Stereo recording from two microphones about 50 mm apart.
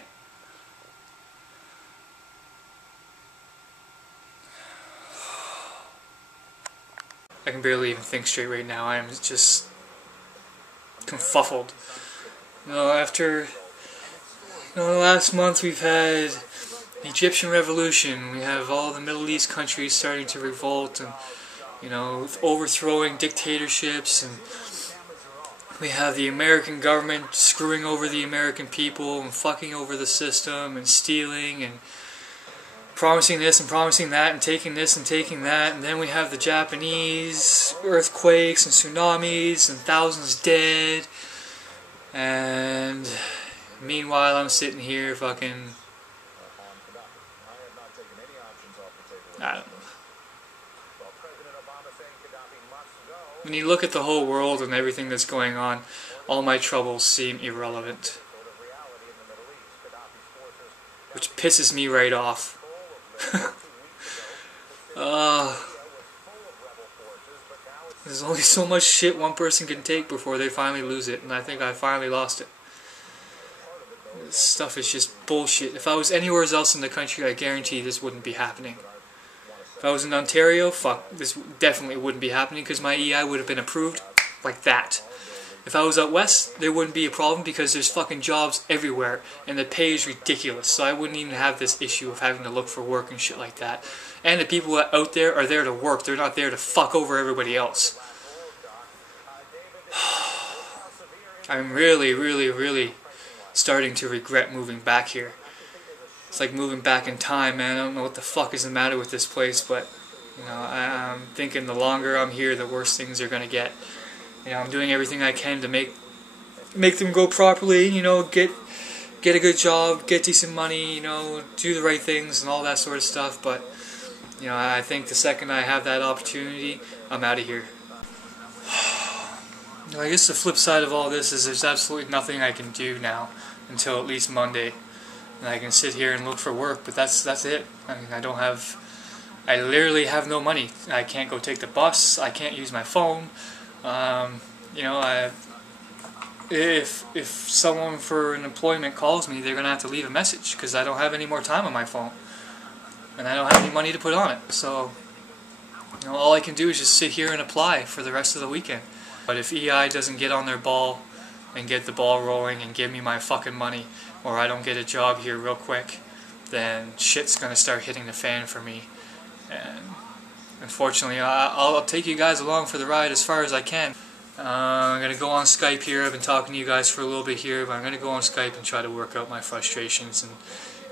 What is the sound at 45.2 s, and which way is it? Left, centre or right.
Speech, centre.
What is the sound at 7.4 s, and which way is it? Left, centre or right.
Speech, centre.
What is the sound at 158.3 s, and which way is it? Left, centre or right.
Speech, centre.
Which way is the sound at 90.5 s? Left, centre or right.
Centre.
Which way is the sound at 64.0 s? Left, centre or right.
Centre.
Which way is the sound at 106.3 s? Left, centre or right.
Centre.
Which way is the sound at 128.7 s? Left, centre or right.
Centre.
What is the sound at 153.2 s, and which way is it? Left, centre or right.
Speech, centre.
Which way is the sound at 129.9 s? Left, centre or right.
Centre.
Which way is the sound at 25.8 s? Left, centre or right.
Centre.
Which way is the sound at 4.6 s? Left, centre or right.
Centre.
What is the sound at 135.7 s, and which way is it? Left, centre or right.
Speech, centre.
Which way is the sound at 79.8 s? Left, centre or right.
Centre.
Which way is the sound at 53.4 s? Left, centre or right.
Centre.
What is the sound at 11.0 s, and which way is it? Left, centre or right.
Speech, centre.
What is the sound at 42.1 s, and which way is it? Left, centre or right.
Speech, centre.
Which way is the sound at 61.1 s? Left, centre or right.
Centre.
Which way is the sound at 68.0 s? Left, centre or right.
Centre.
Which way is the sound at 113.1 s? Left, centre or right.
Centre.